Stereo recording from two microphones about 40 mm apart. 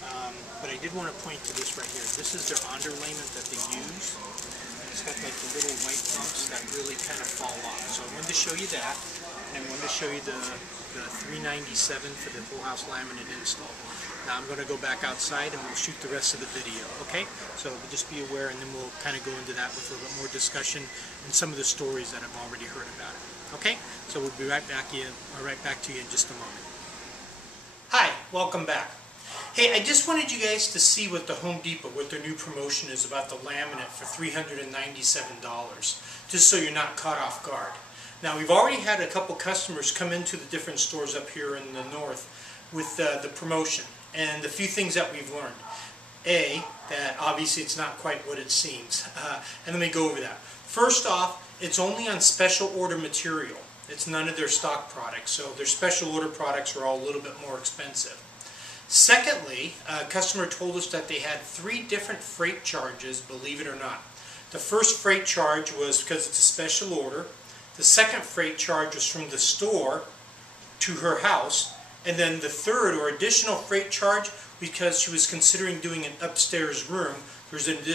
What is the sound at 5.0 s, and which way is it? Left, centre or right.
Speech, centre.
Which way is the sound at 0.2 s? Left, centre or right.
Centre.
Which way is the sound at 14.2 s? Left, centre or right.
Centre.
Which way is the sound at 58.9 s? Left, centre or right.
Centre.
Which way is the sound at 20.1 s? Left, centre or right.
Centre.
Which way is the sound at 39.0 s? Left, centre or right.
Centre.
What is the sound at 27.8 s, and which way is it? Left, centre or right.
Speech, centre.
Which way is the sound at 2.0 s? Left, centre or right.
Centre.